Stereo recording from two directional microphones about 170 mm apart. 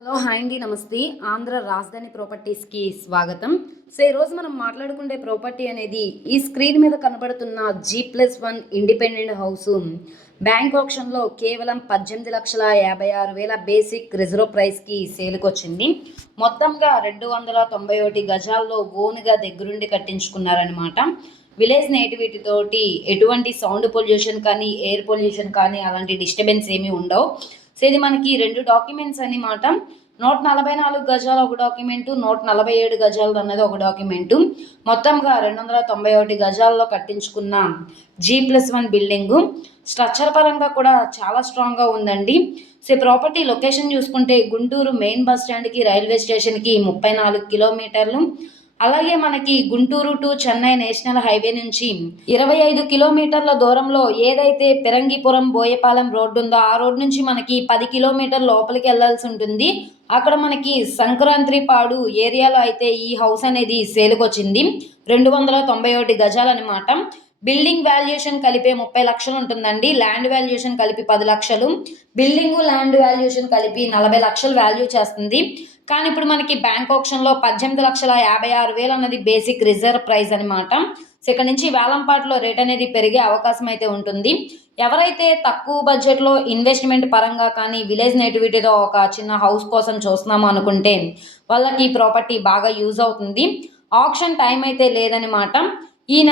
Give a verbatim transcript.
Hello hi అండి, నమస్తే. ఆంధ్ర రాజధాని ప్రాపర్టీస్కి స్వాగతం. సో ఈరోజు మనం మాట్లాడుకునే ప్రాపర్టీ అనేది ఈ స్క్రీన్ మీద కనబడుతున్న G plus one independent house bank ఆప్షన్లో కేవలం పద్దెనిమిది లక్షల యాభై ఆరు వేల బేసిక్ రిజర్వ్ ప్రైస్కి సేల్కి వచ్చింది. మొత్తంగా రెండు వందల తొంభై ఒకటి గజాల్లో ఓన్గా దగ్గరుండి కట్టించుకున్నారనమాట. విలేజ్ నేటివిటీ తోటి ఎటువంటి సౌండ్ పొల్యూషన్ కానీ ఎయిర్ పొల్యూషన్ కానీ అలాంటి డిస్టర్బెన్స్ ఏమీ ఉండవు. సో ఇది మనకి రెండు డాక్యుమెంట్స్ అన్నమాట. నూట నలభై నాలుగు గజాలు ఒక డాక్యుమెంటు, నూట నలభై ఏడు గజాలు అన్నది ఒక డాక్యుమెంటు. మొత్తంగా రెండు వందల తొంభై ఒకటి గజాల్లో కట్టించుకున్న G plus one building structure పరంగా కూడా చాలా స్ట్రాంగ్గా ఉందండి. సో ప్రాపర్టీ లొకేషన్ చూసుకుంటే గుంటూరు మెయిన్ బస్ స్టాండ్కి రైల్వే స్టేషన్కి ముప్పై నాలుగు కిలోమీటర్లు, అలాగే మనకి Guntur to Chennai national highway నుంచి ఇరవై ఐదు కిలోమీటర్ల దూరంలో ఏదైతే పిరంగిపురం బోయపాలెం రోడ్డు ఉందో ఆ రోడ్డు నుంచి మనకి పది కిలోమీటర్ల లోపలికి వెళ్ళాల్సి ఉంటుంది. అక్కడ మనకి సంక్రాంతిపాడు ఏరియాలో అయితే ఈ హౌస్ అనేది సేల్కి వచ్చింది. రెండు వందల తొంభై ఒకటి గజాలు అనమాట. బిల్డింగ్ వాల్యుయేషన్ కలిపే ముప్పై లక్షలు ఉంటుందండి. ల్యాండ్ వాల్యుయేషన్ కలిపి పది లక్షలు, బిల్డింగ్ ల్యాండ్ వాల్యుయేషన్ కలిపి నలభై లక్షలు వాల్యూ చేస్తుంది. కానీ ఇప్పుడు మనకి బ్యాంక్ ఆప్షన్లో పద్దెనిమిది లక్షల యాభై ఆరు వేలు అన్నది బేసిక్ రిజర్వ్ ప్రైస్ అనమాట. సో ఇక్కడ నుంచి వేలంపాట్లో రేట్ అనేది పెరిగే అవకాశం అయితే ఉంటుంది. ఎవరైతే తక్కువ బడ్జెట్లో ఇన్వెస్ట్మెంట్ పరంగా కానీ విలేజ్ నేటివిటీతో ఒక చిన్న హౌస్ కోసం చూస్తున్నాము అనుకుంటే వాళ్ళకి ఈ ప్రాపర్టీ బాగా యూజ్ అవుతుంది. ఆప్షన్ టైం అయితే లేదనమాట. ఈ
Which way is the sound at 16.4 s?
35° left (ahead or behind).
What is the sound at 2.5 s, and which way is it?
A woman's voice, 30° left (ahead or behind).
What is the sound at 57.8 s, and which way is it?
A woman's voice, 40° left (ahead or behind).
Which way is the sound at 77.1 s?
40° left (ahead or behind).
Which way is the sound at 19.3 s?
35° left (ahead or behind).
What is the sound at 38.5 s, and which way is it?
A woman's voice, 40° left (ahead or behind).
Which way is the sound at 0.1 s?
20° left (ahead or behind).